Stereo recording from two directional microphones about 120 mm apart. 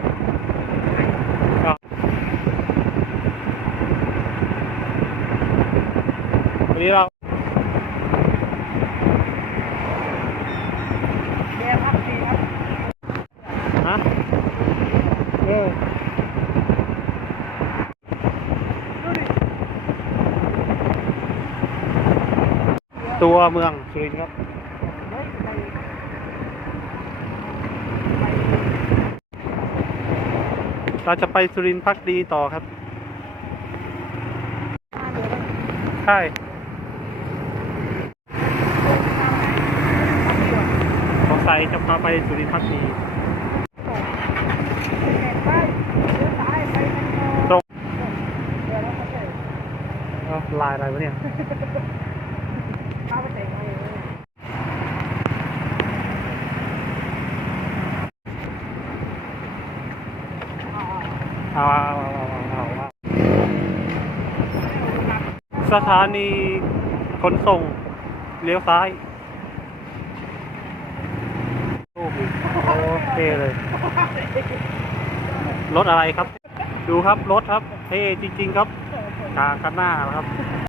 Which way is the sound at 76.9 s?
30° left (ahead or behind).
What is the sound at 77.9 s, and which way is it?
Speech, 30° right (ahead or behind).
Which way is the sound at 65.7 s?
10° left (ahead or behind).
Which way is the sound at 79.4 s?
30° left (ahead or behind).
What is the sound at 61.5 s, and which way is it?
Speech, 15° left (ahead or behind).